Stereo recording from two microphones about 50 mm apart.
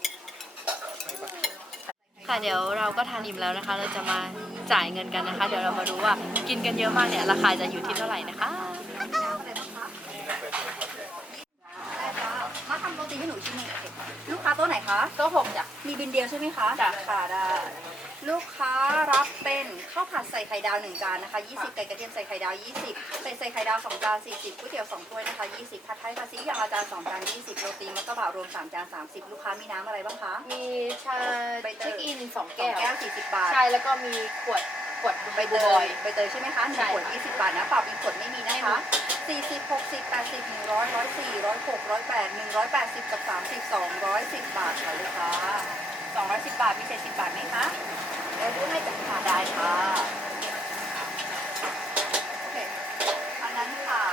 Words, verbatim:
ค่ะเดี๋ยวเราก็ทานอิ่มแล้วนะคะเราจะมาจ่ายเงินกันนะคะเดี๋ยวเรามาดูว่ากินกันเยอะมากเนี่ยราคาจะอยู่ที่เท่าไหร่นะคะมาทำโรตีให้หนูชิ้นหนึ่งลูกค้าโต๊ะไหนคะโต๊ะหกจ้ะมีบินเดียวใช่ไหมคะจ้ะค่ะได้ลูกค้ารับเป็นข้าวผัดใส่ไข่ดาวหนึ่งจานนะคะยี่สิบไก่กระเทียมใส่ไข่ดาวยี่สิบเป็ดใส่ไข่ดาวสองจานสี่สิบก๋วยเตี๋ยวสองถ้วยนะคะยี่สิบผัดไทยผัดซีอิ๊วอาจารย์สองจานยี่สิบโรตีมัตตบะรวมสามจานสามสิบลูกค้ามีน้ำอะไรบ้างคะมีชาใบเตยเช็คอินสองแก้วแก้วสี่สิบบาทใช่แล้วก็มีขวดขวดใบเตยใบเตยใช่ไหมคะหนึ่งขวดยี่สิบบาทนะเปล่าเป็นขวดไม่มีนะคะสี่สิบ หกสิบ แปดสิบ หนึ่งร้อย หนึ่งร้อยสี่ หนึ่งร้อยหก หนึ่งร้อยแปด หนึ่งร้อยแปดสิบกับสามสิบ สองร้อยสิบบาทค่ะลูกค้าสองร้อยสิบบาทมีเศษสิบบาทไหมคะเดี๋ยวดูให้จัดค่ะได้ค่ะ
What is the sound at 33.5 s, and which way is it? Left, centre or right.
Speech, centre.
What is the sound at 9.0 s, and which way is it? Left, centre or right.
Fowl, centre.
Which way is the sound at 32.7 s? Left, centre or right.
Centre.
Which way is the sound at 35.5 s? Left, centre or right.
Centre.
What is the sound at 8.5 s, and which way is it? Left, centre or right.
Fowl, right.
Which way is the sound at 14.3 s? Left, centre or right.
Right.